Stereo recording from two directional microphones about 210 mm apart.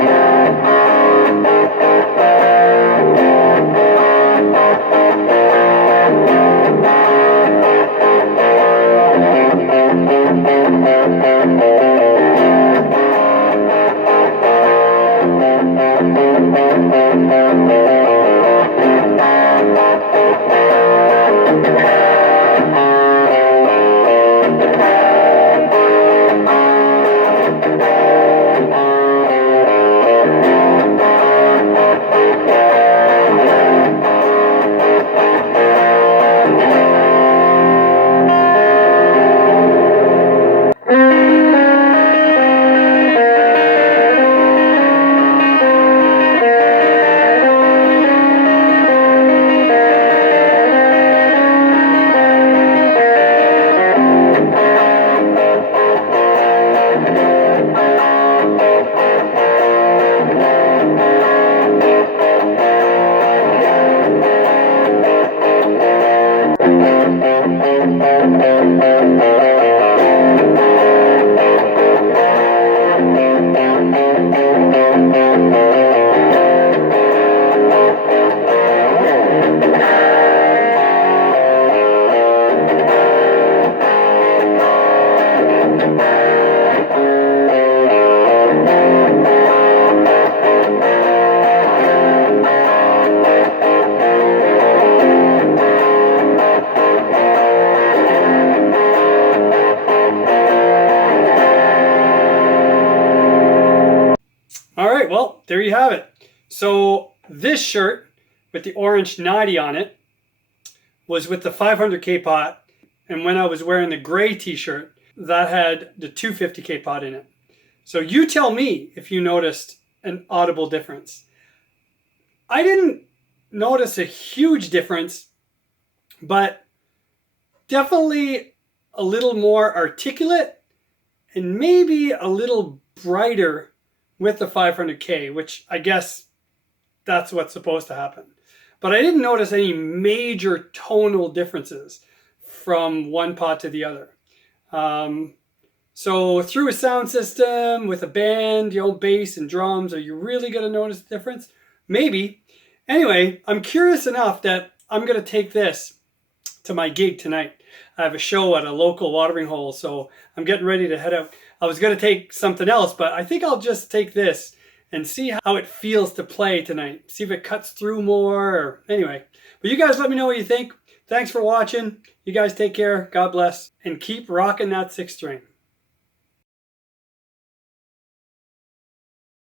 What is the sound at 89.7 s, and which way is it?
Music, 45° left (ahead or behind).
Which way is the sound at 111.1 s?
5° left (ahead or behind).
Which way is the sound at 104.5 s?
Centre (ahead or behind).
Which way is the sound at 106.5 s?
5° left (ahead or behind).